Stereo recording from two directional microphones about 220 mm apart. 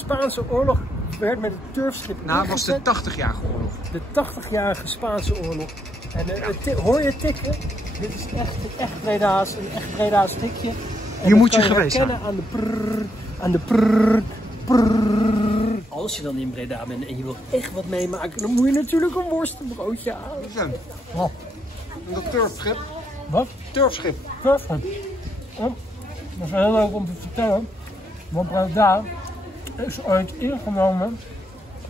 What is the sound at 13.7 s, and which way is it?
Speech, centre (ahead or behind).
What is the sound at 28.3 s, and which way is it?
Speech, 15° left (ahead or behind).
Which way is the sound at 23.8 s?
25° left (ahead or behind).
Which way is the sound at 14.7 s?
15° left (ahead or behind).